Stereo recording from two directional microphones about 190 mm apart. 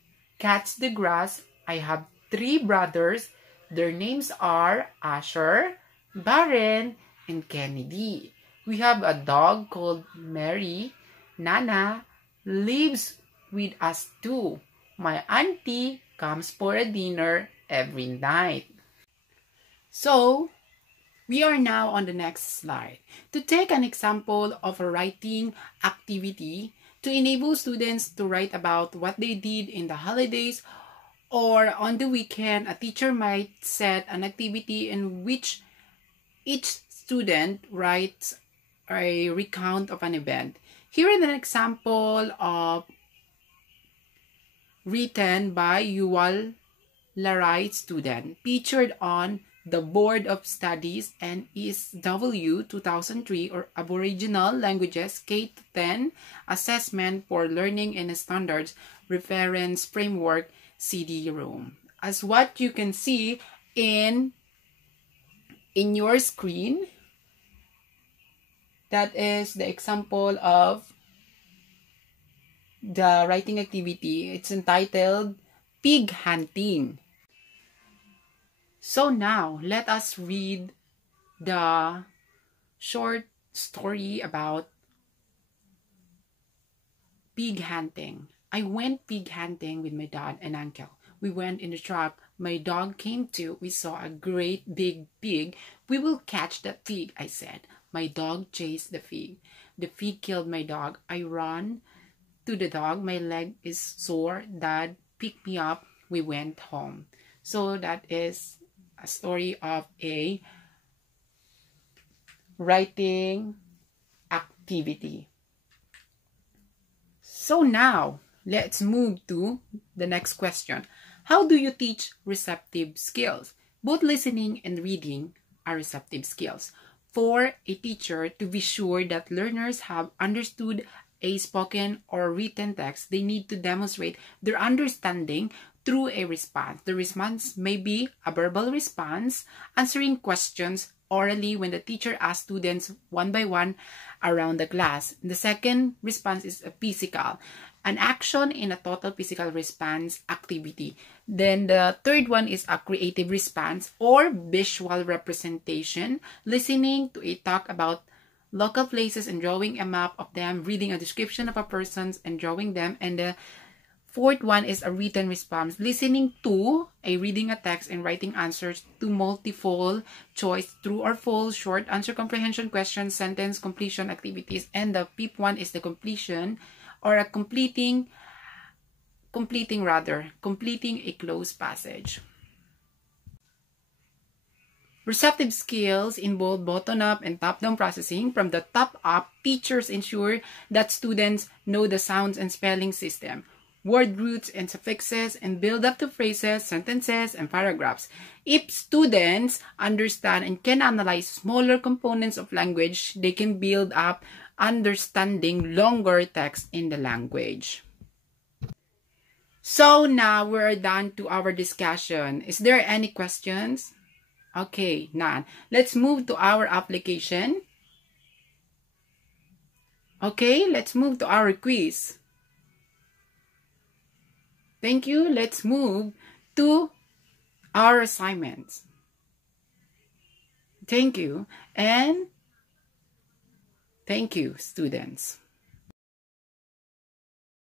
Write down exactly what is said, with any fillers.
Catch the Grass, I have three brothers. Their names are Asher, Barren, and Kennedy. We have a dog called Mary. Nana lives with us too. My auntie comes for a dinner every night. So, we are now on the next slide. To take an example of a writing activity to enable students to write about what they did in the holidays or on the weekend, a teacher might set an activity in which each student writes a recount of an event. Here is an example of written by Yuval Larai student, featured on the Board of Studies N S W two thousand three or Aboriginal Languages K to ten Assessment for Learning and Standards Reference Framework C D ROM. As what you can see in in your screen, that is the example of the writing activity. It's entitled Pig Hunting. So now, let us read the short story about pig hunting. I went pig hunting with my dad and uncle. We went in the truck. My dog came too. We saw a great big pig. We will catch that pig, I said. My dog chased the pig. The pig killed my dog. I ran to the dog. My leg is sore. Dad picked me up. We went home. So that is a story of a writing activity. So now, let's move to the next question. How do you teach receptive skills? Both listening and reading are receptive skills. For a teacher to be sure that learners have understood a spoken or written text, they need to demonstrate their understanding through a response. The response may be a verbal response, answering questions orally when the teacher asks students one by one around the class. The second response is a physical, an action in a total physical response activity. Then the third one is a creative response or visual representation, listening to a talk about local places and drawing a map of them, reading a description of a person and drawing them. And the fourth one is a written response, listening to a reading a text and writing answers to multiple choice, true or false, short answer comprehension questions, sentence completion activities. And the fifth one is the completion or a completing, completing rather, completing a closed passage. Receptive skills involve bottom-up and top-down processing. From the top up, teachers ensure that students know the sounds and spelling system, word roots and suffixes, and build up to phrases, sentences, and paragraphs. If students understand and can analyze smaller components of language, they can build up understanding longer text in the language. So now we're done to our discussion. Is there any questions? Okay, none. Let's move to our application. Okay, let's move to our quiz. Thank you. Let's move to our assignments. Thank you. And thank you, students.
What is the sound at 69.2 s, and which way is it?
Speech, 40° left (ahead or behind).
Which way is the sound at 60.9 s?
10° left (ahead or behind).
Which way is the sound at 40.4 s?
10° left (ahead or behind).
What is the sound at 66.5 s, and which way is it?
Speech, 45° left (ahead or behind).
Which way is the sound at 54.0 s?
10° left (ahead or behind).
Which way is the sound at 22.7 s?
50° left (ahead or behind).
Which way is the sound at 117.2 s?
10° left (ahead or behind).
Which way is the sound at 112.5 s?
10° left (ahead or behind).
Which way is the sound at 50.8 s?
10° left (ahead or behind).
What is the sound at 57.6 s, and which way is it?
Speech, 10° left (ahead or behind).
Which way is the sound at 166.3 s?
5° left (ahead or behind).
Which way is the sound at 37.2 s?
10° left (ahead or behind).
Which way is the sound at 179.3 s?
10° left (ahead or behind).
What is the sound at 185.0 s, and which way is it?
Speech, 10° left (ahead or behind).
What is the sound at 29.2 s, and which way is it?
Speech, 10° left (ahead or behind).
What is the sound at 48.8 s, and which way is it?
Speech, 50° left (ahead or behind).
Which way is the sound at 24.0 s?
10° left (ahead or behind).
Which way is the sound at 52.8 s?
55° left (ahead or behind).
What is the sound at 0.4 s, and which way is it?
Speech, 10° right (ahead or behind).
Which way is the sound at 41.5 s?
50° left (ahead or behind).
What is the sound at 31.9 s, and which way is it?
Speech, 10° left (ahead or behind).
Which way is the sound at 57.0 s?
50° left (ahead or behind).